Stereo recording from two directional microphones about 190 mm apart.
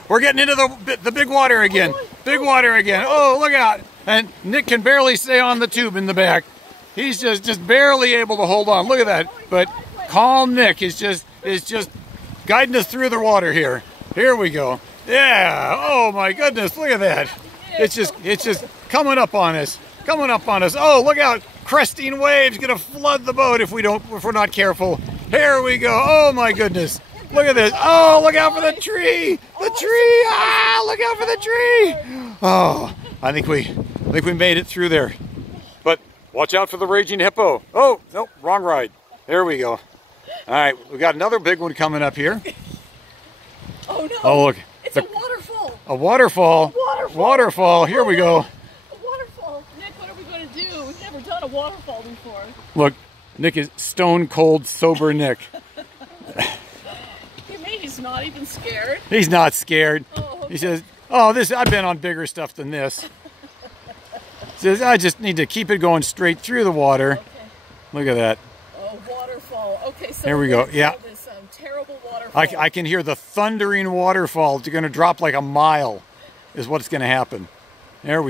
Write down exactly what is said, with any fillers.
We're getting into the, the big water again. Big water again. Oh, look out. And Nick can barely stay on the tube in the back. He's just, just barely able to hold on. Look at that. But calm Nick is just, is just guiding us through the water here. Here we go. Yeah. Oh my goodness. Look at that. It's just, it's just coming up on us. Coming up on us. Oh, look out. Cresting waves going to flood the boat if we don't, if we're not careful. Here we go. Oh my goodness. Look at this. Oh, look out for the tree. The tree. Ah, look out for the tree. Oh, I think we, I think we made it through there. But watch out for the raging hippo. Oh, no, wrong ride. There we go. All right, we got another big one coming up here. Oh no. Oh, look. It's the, a waterfall. A waterfall. A waterfall. Waterfall. Here we go. A waterfall. Nick, what are we going to do? We've never done a waterfall before. Look, Nick is stone cold sober Nick. He's not even scared. He's not scared. Oh, okay. He says, oh, this, I've been on bigger stuff than this. He says, I just need to keep it going straight through the water. Okay. Look at that. Oh, waterfall. Okay, so there we go. Yeah. This um, terrible waterfall. I, I can hear the thundering waterfall. It's going to drop like a mile is what's going to happen. There we go.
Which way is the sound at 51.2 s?
10° right (ahead or behind).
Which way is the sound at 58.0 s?
30° right (ahead or behind).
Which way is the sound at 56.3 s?
15° right (ahead or behind).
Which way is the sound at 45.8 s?
5° right (ahead or behind).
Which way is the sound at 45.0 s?
60° right (ahead or behind).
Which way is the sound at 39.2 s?
5° left (ahead or behind).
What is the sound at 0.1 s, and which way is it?
A man's voice, centre (ahead or behind).